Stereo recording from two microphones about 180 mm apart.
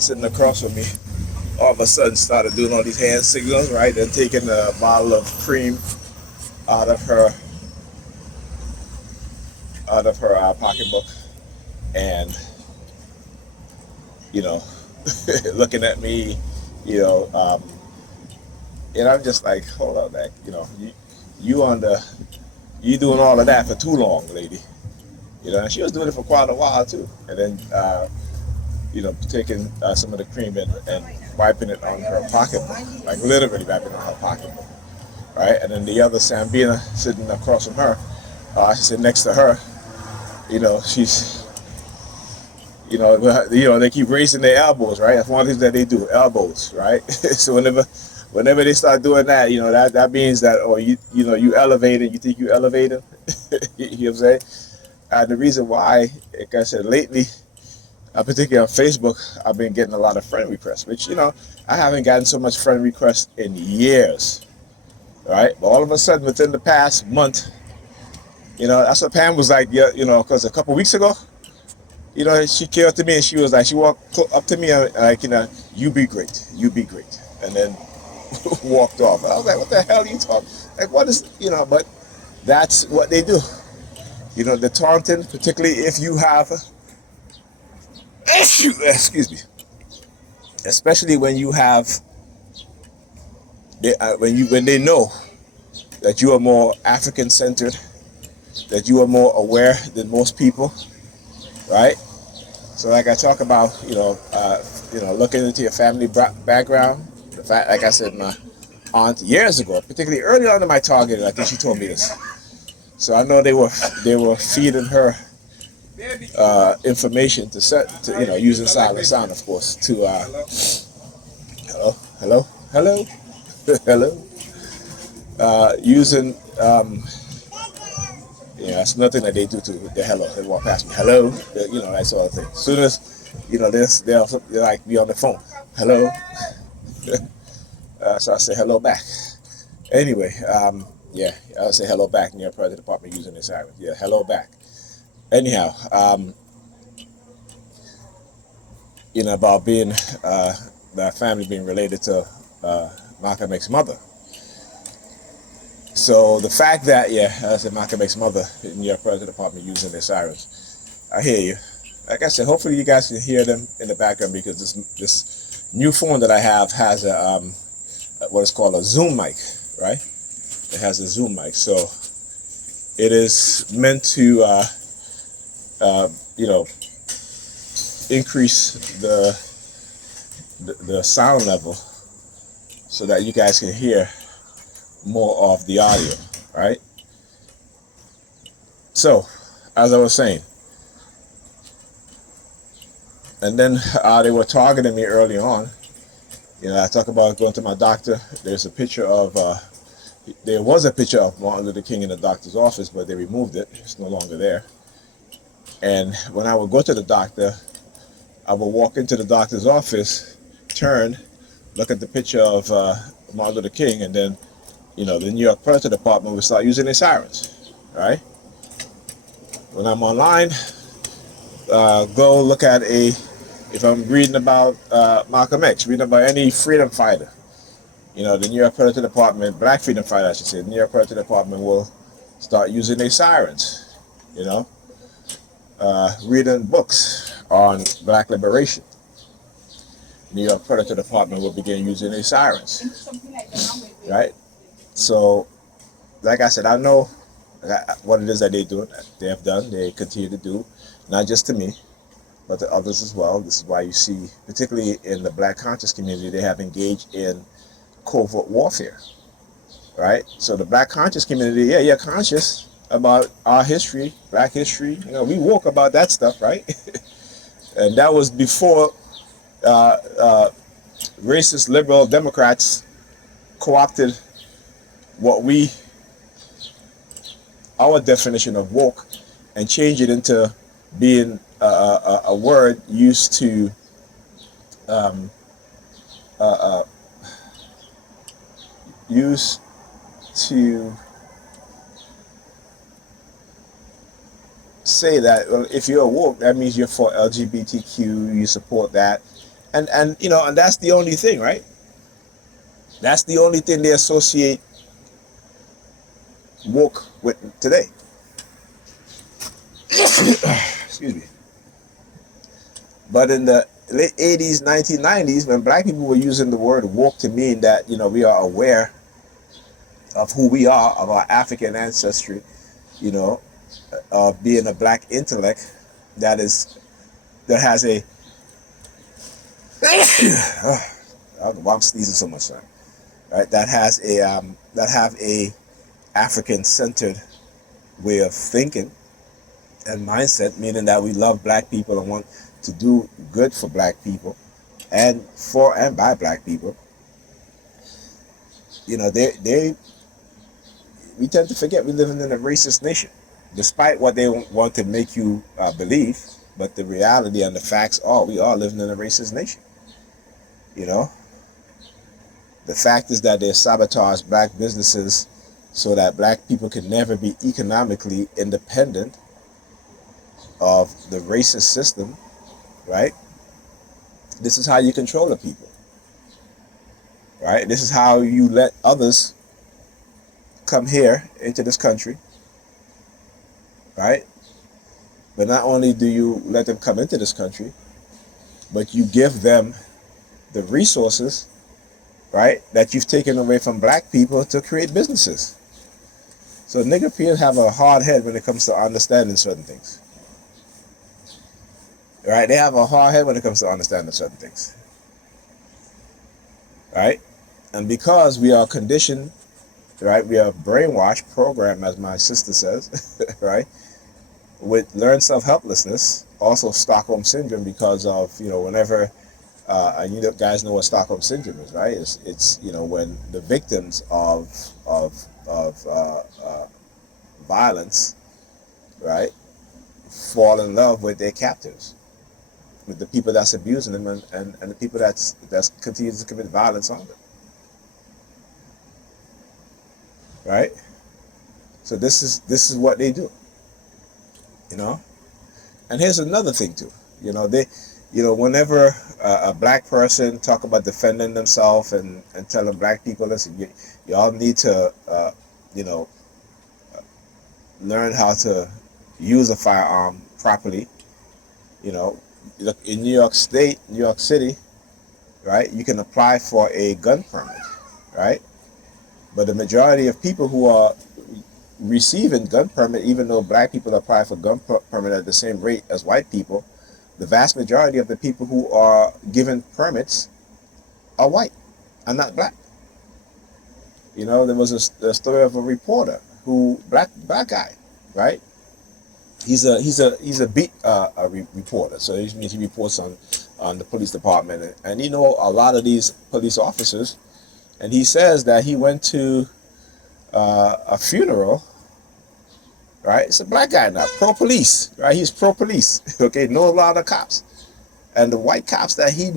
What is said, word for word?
sitting across from me all of a sudden started doing all these hand signals, right, and taking a bottle of cream out of her out of her uh, pocketbook, and you know, looking at me, you know, um, and I'm just like, hold on, that, you know, you, you on the, you doing all of that for too long, lady, you know. And she was doing it for quite a while too, and then, uh, you know, taking uh, some of the cream and, and wiping it on her pocketbook, like literally wiping it on her pocketbook, right? And then the other Sambina sitting across from her, uh, she said next to her, you know, she's, you know, you know, they keep raising their elbows, right? That's one of the things that they do, elbows, right? So whenever, whenever they start doing that, you know, that, that means that, oh, you, you know, you elevated, you think you elevated, you know what I'm saying? And the reason why, like I said, lately, uh, particularly on Facebook, I've been getting a lot of friend requests, which, you know, I haven't gotten so much friend requests in years, right? But all of a sudden, within the past month, you know, that's what Pam was like, yeah, you know, because a couple weeks ago, you know, she came up to me and she was like, she walked up to me and like, you know, you be great, you be great. And then walked off. And I was like, what the hell are you talking? Like, what is, you know, but that's what they do. You know, the taunting, particularly if you have, excuse me, especially when you have, they, uh, when you, when they know that you are more African-centered, that you are more aware than most people, right? So like I talk about, you know, uh, you know, looking into your family background. The fact, like I said, my aunt years ago, particularly early on in my targeting, I think she told me this. So I know they were they were feeding her uh, information to set, to, you know, using silent sound, of course, to uh, hello, hello, hello, hello, uh, using. Um, Yeah, it's nothing that they do to the hello. They walk past me, hello, you know, that sort of thing. As soon as, you know, this, they'll, they'll like be on the phone, hello. uh, so I say hello back. Anyway, um, yeah, I'll say hello back near the department using this siren. Yeah, hello back. Anyhow, um, you know, about being, uh, the family being related to uh, Malcolm X's mother. So the fact that, yeah, I said Malcolm X's mother in New York President Department using their sirens. I hear you. Like I said, hopefully you guys can hear them in the background because this this new phone that I have has a um, what is called a Zoom mic, right? It has a Zoom mic, so it is meant to, uh, uh, you know, increase the, the the sound level so that you guys can hear more of the audio, right? So, as I was saying, and then uh, they were targeting me early on. You know, I talk about going to my doctor. There's a picture of, uh, there was a picture of Martin Luther King in the doctor's office, but they removed it. It's no longer there. And when I would go to the doctor, I would walk into the doctor's office, turn, look at the picture of uh, Martin Luther King, and then you know, the New York President Department will start using their sirens, right? When I'm online, uh, go look at a, if I'm reading about uh, Malcolm X, reading about any freedom fighter, you know, the New York President Department, black freedom fighter, I should say, the New York President Department will start using their sirens, you know? Uh, reading books on black liberation, New York President Department will begin using their sirens, right? So, like I said, I know what it is that they do, they have done, they continue to do, not just to me, but to others as well. This is why you see, particularly in the black conscious community, they have engaged in covert warfare, right? So the black conscious community, yeah, you're conscious about our history, black history. You know, we woke about that stuff, right? And that was before uh, uh, racist liberal Democrats co-opted what we, our definition of woke, and changed it into being a, a, a word used to um, uh, uh, used to say that, well, if you're woke, that means you're for L G B T Q, you support that, and and you know, and that's the only thing, right? That's the only thing they associate woke with today. Excuse me. But in the late eighties, nineteen nineties, when black people were using the word woke to mean that, you know, we are aware of who we are, of our African ancestry, you know, of being a black intellect that is, that has a, I don't know why I'm sneezing so much, sorry. Right, that has a, um, that have a African-centered way of thinking and mindset, meaning that we love black people and want to do good for black people and for and by black people. You know, they, they, we tend to forget we're living in a racist nation, despite what they want to make you uh, believe. But the reality and the facts are, we are living in a racist nation. You know, the fact is that they sabotage black businesses so that black people can never be economically independent of the racist system, right? This is how you control the people, right? This is how you let others come here into this country, right? But not only do you let them come into this country, but you give them the resources, right, that you've taken away from black people to create businesses. So nigger people have a hard head when it comes to understanding certain things. Right? They have a hard head when it comes to understanding certain things. Right? And because we are conditioned, right, we are brainwashed, programmed, as my sister says, right, with learned self-helplessness, also Stockholm Syndrome, because of, you know, whenever, uh, and you guys know what Stockholm Syndrome is, right? It's, it's you know, when the victims of, of, of uh, uh, violence, right, fall in love with their captives, with the people that's abusing them and, and, and the people that's, that's continuing to commit violence on them. Right? So this is this is what they do. You know? And here's another thing too. You know, they you know, whenever uh, a black person talk about defending themselves and, and telling black people, listen, you, y'all need to uh, you know, uh, learn how to use a firearm properly. You know, look, in New York State, New York City, right, you can apply for a gun permit, right? But the majority of people who are receiving gun permit, even though black people apply for gun per permit at the same rate as white people, the vast majority of the people who are given permits are white and not black. You know, there was a, a story of a reporter who, black black guy, right? He's a he's a he's a beat uh, a re reporter, so it means he reports on on the police department, and, and you know a lot of these police officers. And he says that he went to uh, a funeral, right? It's a black guy now, pro-police, right? He's pro-police, okay? Knows a lot of cops. And the white cops that he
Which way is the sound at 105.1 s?
65° left (ahead or behind).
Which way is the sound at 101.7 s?
90° left.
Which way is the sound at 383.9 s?
55° left (ahead or behind).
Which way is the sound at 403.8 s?
70° left (ahead or behind).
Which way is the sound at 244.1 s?
90° left.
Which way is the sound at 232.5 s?
90° left.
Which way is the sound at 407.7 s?
65° left (ahead or behind).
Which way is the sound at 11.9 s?
90° left.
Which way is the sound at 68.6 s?
80° left.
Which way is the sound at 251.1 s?
75° left (ahead or behind).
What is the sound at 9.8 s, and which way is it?
Speech, 70° left (ahead or behind).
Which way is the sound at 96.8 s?
75° left (ahead or behind).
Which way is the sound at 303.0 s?
80° left.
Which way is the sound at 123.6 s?
65° left (ahead or behind).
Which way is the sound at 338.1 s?
60° left (ahead or behind).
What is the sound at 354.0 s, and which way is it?
Speech, 65° left (ahead or behind).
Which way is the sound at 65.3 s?
80° left.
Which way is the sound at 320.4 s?
50° left (ahead or behind).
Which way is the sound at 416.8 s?
65° left (ahead or behind).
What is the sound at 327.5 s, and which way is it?
A man's voice, 65° left (ahead or behind).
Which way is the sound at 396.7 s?
60° left (ahead or behind).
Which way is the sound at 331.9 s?
10° left (ahead or behind).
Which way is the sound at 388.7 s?
70° left (ahead or behind).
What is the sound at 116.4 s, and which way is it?
Speech, 70° left (ahead or behind).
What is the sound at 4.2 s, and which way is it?
Speech, 90° left.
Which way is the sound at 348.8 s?
60° left (ahead or behind).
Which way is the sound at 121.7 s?
70° left (ahead or behind).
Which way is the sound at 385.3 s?
60° left (ahead or behind).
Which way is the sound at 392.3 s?
60° left (ahead or behind).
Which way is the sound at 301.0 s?
80° left.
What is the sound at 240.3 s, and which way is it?
Speech, 90° left.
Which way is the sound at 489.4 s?
65° left (ahead or behind).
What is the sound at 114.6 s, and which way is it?
Speech, 60° left (ahead or behind).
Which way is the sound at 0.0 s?
90° left.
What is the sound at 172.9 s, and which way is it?
Speech, 90° left.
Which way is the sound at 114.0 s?
75° left (ahead or behind).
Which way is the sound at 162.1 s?
70° left (ahead or behind).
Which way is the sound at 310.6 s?
45° left (ahead or behind).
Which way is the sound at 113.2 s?
60° left (ahead or behind).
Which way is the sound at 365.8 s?
70° left (ahead or behind).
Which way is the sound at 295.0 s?
70° left (ahead or behind).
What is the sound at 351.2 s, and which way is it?
Speech, 70° left (ahead or behind).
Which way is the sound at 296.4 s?
75° left (ahead or behind).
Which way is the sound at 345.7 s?
60° left (ahead or behind).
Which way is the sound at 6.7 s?
75° left (ahead or behind).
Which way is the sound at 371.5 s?
30° left (ahead or behind).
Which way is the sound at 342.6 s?
35° left (ahead or behind).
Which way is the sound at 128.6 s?
80° left.